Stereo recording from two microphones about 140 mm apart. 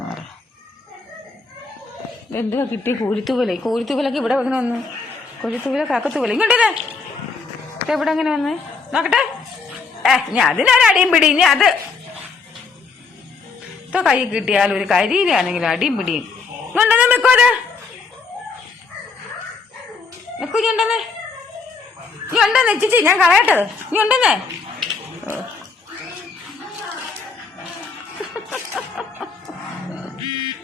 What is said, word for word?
എന്തുവാ കിട്ടിയ കോഴിത്തൂവലേ? കോഴിത്തൂവലൊക്കെ ഇവിടെ അങ്ങനെ വന്നു. കോഴിത്തൂവല കാക്കത്തൂവല ഇങ്ങോട്ടേ എവിടെ അങ്ങനെ വന്ന് നോക്കട്ടെ. ഏ ഞാൻ അതിനൊരു അടിയും പിടി. ഇനി അത് ഇതോ കൈ കിട്ടിയാലും ഒരു കരിയിലാണെങ്കിലും അടിയും പിടിയും ഇങ്ങോട്ടെന്ന് നിൽക്കോ. അതെ നിൽക്കൂ. ഇനി ഉണ്ടെന്നേ നീ ഉണ്ടെന്ന് എച്ചിച്ചി ഞാൻ കളയട്ടത്. നീ ഉണ്ടെന്നേ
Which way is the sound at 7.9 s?
Centre (ahead or behind).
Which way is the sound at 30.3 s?
40° right (ahead or behind).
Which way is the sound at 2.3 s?
20° left (ahead or behind).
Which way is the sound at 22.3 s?
5° right (ahead or behind).